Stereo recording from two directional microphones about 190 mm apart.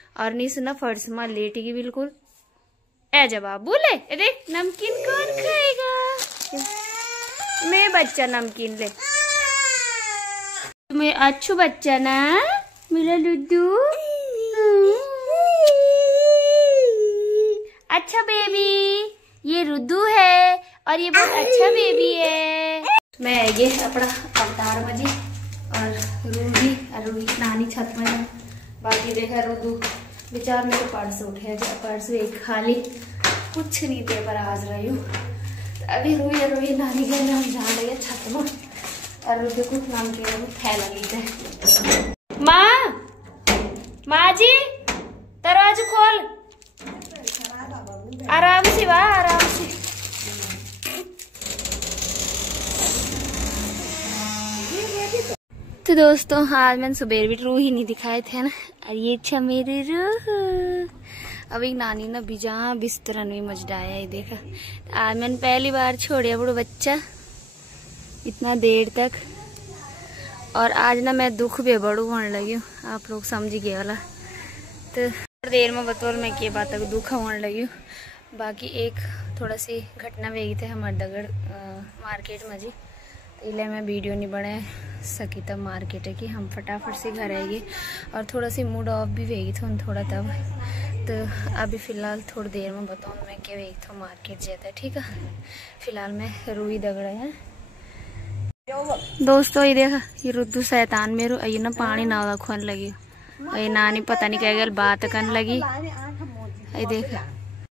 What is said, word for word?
और निशु फर्श में लेटेगी बिल्कुल। ए जवाब बोले देख नमकीन कौन खाएगा? मैं बच्चा नमकीन ले, मैं अच्छू बच्चा ना मेरा लुड्डू। अच्छा बेबी, ये रुद्दू है और ये बहुत अच्छा बेबी है। मैं ये अपना अवतार मजी और रूही रूही नानी छत में। बाकी देखा रुद्दू बेचार ने तो पर्स उठे, पर्स एक खाली कुछ नहीं दे पर आज रही हूँ। अभी रूही रूही नानी के हम जा रहे छत में और रुद्दू कुछ नाम के फैला लीजिए। माँ माँ जी दरवाजा खोल, आराम से वाह आराम से। तो दोस्तों आज मैंने सुबह भी रूह ही नहीं दिखाए थे ना, और ये अच्छा मेरे रूह। अब एक नानी ना बिजा बिस्तर में मजडाया है। देखा आज मैंने पहली बार छोड़िया बड़ो बच्चा इतना देर तक, और आज ना मैं दुख भी बड़ू होने लगी हूँ, आप लोग समझ गए वाला। तो देर में बतौर मैं के बात तक दुख होने लगी हूँ। बाकी एक थोड़ा सी घटना वेगी थे हमारे दगड़ मार्केट में जी, तो इसलिए मैं वीडियो नहीं बना सकी तब मार्केट है कि हम फटाफट से घर आएंगे, और थोड़ा सी मूड ऑफ भी वेगी थे थोड़ा तब। तो अभी फ़िलहाल थोड़ी देर में बताऊँ मैं क्या वेगी था मार्केट जाता है, ठीक है। फ़िलहाल मैं रूही दगड़ है दोस्तों। ये देखा ये रुद्दू शैतान मेरो, ये ना पानी ना खोने लगी, ये नानी पता नहीं क्या बात करने लगी। ये देखा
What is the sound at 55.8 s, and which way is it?
Speech, 25° right (ahead or behind).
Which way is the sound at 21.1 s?
10° right (ahead or behind).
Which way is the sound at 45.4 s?
15° right (ahead or behind).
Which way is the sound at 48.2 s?
Centre (ahead or behind).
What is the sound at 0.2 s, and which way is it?
Speech, 5° right (ahead or behind).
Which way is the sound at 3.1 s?
5° right (ahead or behind).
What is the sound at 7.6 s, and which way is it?
Speech, 15° right (ahead or behind).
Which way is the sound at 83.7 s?
5° right (ahead or behind).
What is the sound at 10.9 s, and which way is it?
Speech, centre (ahead or behind).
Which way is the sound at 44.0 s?
10° right (ahead or behind).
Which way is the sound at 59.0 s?
35° right (ahead or behind).